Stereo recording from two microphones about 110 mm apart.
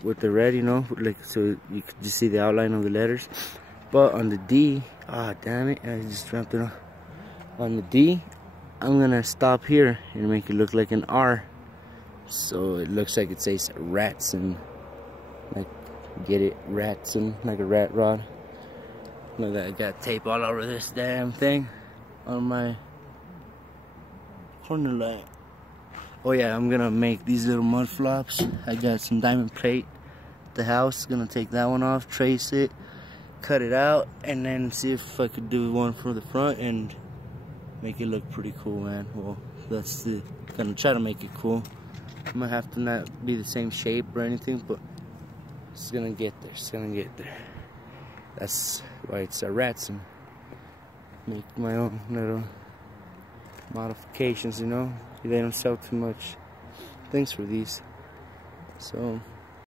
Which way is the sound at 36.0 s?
45° right (ahead or behind).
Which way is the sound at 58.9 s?
30° right (ahead or behind).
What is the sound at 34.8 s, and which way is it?
Speech, 50° right (ahead or behind).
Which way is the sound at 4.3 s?
30° right (ahead or behind).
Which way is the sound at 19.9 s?
25° right (ahead or behind).